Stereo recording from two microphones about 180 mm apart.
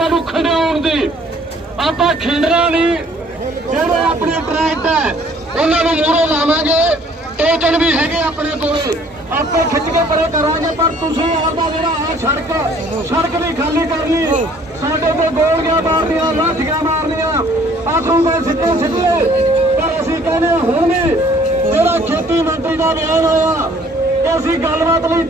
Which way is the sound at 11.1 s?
25° right (ahead or behind).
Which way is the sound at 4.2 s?
10° right (ahead or behind).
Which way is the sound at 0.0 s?
Centre (ahead or behind).